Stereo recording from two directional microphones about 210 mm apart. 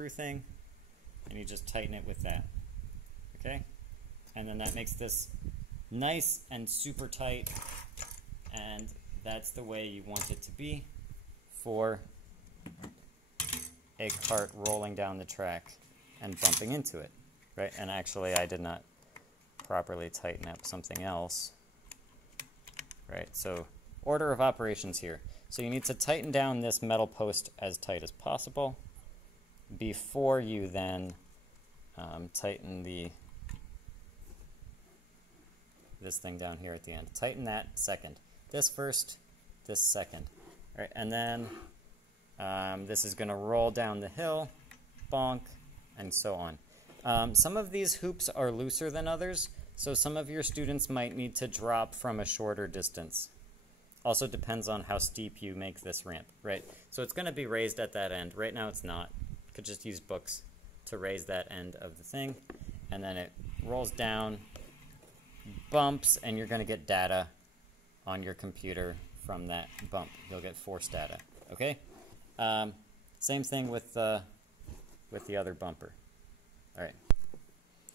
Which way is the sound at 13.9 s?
10° right (ahead or behind).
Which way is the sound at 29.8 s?
5° left (ahead or behind).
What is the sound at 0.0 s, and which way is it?
Speech, 40° right (ahead or behind).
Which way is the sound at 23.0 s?
5° left (ahead or behind).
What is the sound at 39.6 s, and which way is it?
Speech, 20° right (ahead or behind).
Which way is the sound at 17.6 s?
Centre (ahead or behind).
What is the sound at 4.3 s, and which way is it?
Speech, 35° right (ahead or behind).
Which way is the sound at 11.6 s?
20° right (ahead or behind).